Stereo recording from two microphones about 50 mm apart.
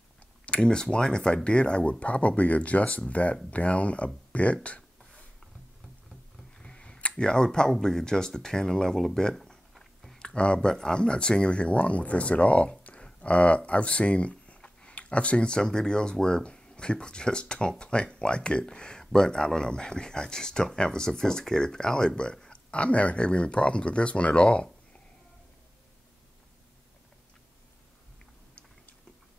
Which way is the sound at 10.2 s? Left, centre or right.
Left.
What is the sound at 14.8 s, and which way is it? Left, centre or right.
Speech, left.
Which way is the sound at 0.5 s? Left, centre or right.
Centre.